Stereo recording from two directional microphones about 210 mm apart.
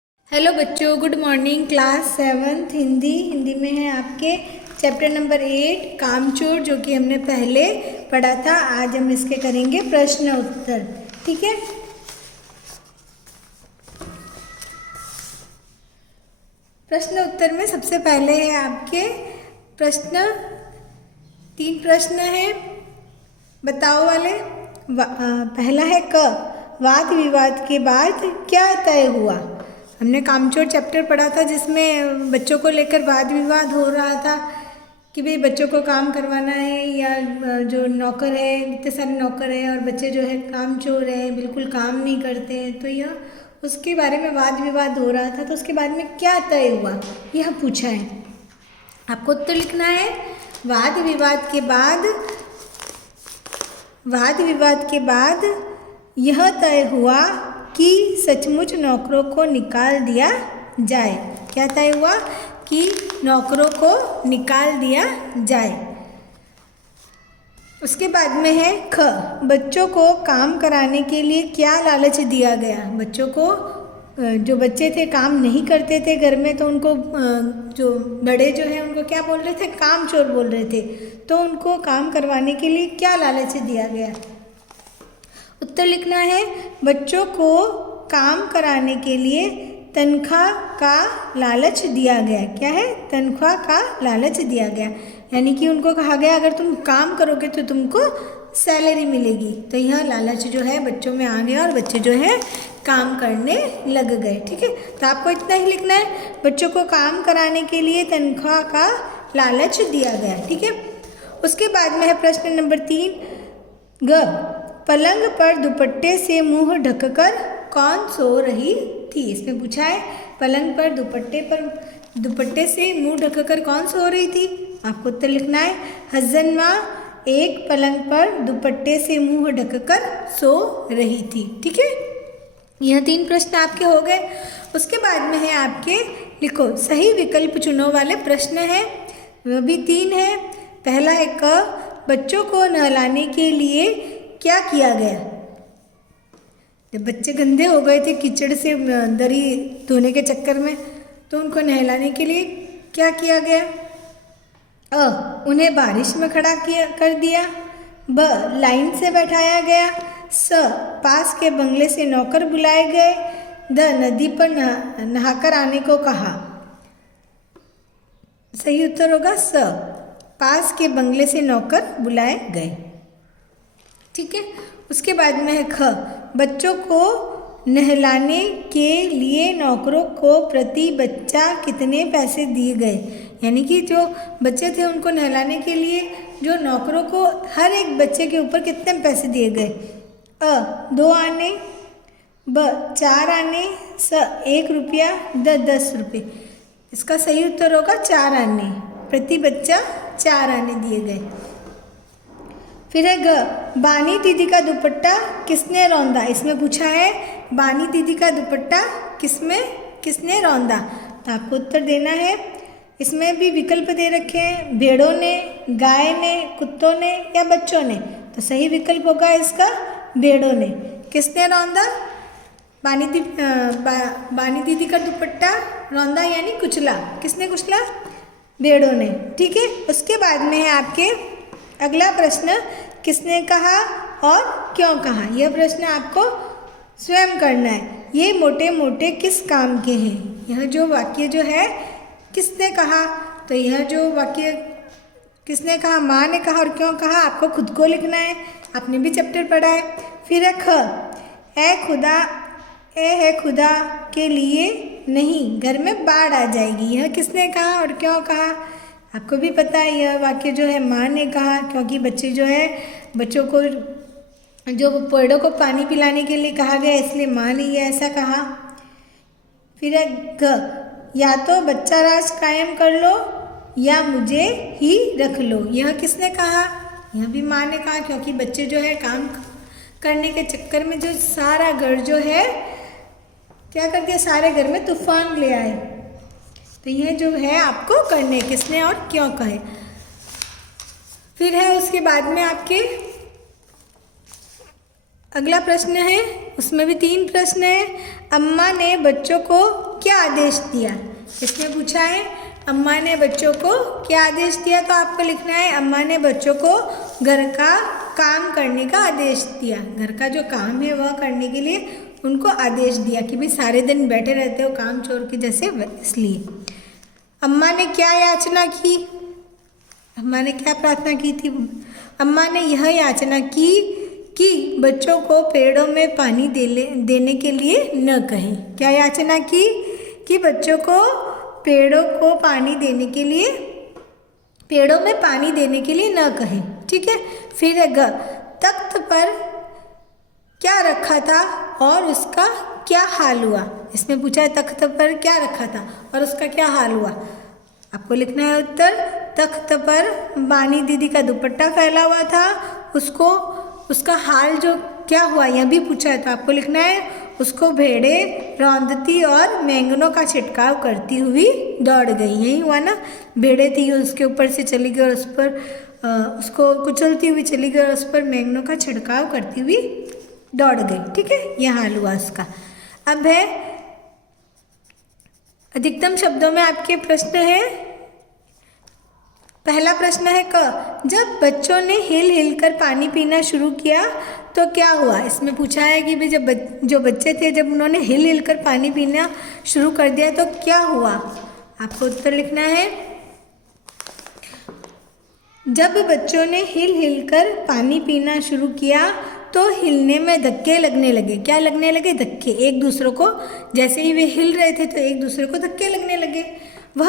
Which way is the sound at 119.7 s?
45° left (ahead or behind).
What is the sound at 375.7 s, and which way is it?
A woman's voice, 55° left (ahead or behind).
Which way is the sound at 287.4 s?
50° left (ahead or behind).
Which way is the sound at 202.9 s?
40° left (ahead or behind).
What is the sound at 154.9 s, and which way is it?
A woman's voice, 45° left (ahead or behind).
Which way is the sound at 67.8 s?
50° left (ahead or behind).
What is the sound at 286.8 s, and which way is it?
A woman's voice, 45° left (ahead or behind).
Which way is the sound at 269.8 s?
40° left (ahead or behind).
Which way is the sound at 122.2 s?
50° left (ahead or behind).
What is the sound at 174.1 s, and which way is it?
A woman's voice, 50° left (ahead or behind).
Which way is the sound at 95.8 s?
45° left (ahead or behind).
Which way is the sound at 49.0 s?
50° left (ahead or behind).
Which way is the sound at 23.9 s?
50° left (ahead or behind).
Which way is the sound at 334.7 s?
50° left (ahead or behind).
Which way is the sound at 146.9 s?
50° left (ahead or behind).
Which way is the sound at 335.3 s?
55° left (ahead or behind).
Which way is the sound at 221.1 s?
50° left (ahead or behind).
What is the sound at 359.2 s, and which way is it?
A woman's voice, 50° left (ahead or behind).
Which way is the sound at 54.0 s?
50° left (ahead or behind).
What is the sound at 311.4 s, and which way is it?
A woman's voice, 50° left (ahead or behind).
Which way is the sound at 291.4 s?
55° left (ahead or behind).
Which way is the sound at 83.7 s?
45° left (ahead or behind).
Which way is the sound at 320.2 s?
50° left (ahead or behind).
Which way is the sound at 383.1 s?
50° left (ahead or behind).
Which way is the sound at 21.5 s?
50° left (ahead or behind).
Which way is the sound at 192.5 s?
40° left (ahead or behind).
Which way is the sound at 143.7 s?
45° left (ahead or behind).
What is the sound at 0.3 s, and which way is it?
A woman's voice, 50° left (ahead or behind).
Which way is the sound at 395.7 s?
45° left (ahead or behind).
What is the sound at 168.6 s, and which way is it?
Speech, 50° left (ahead or behind).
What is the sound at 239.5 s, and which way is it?
A woman's voice, 40° left (ahead or behind).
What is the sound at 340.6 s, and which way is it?
A woman's voice, 50° left (ahead or behind).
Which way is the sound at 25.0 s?
40° left (ahead or behind).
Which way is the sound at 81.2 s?
45° left (ahead or behind).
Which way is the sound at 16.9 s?
45° left (ahead or behind).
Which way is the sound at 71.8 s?
45° left (ahead or behind).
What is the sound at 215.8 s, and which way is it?
A woman's voice, 40° left (ahead or behind).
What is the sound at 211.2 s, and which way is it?
A woman's voice, 40° left (ahead or behind).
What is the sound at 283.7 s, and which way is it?
A woman's voice, 45° left (ahead or behind).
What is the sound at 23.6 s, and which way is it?
A woman's voice, 50° left (ahead or behind).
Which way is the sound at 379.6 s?
50° left (ahead or behind).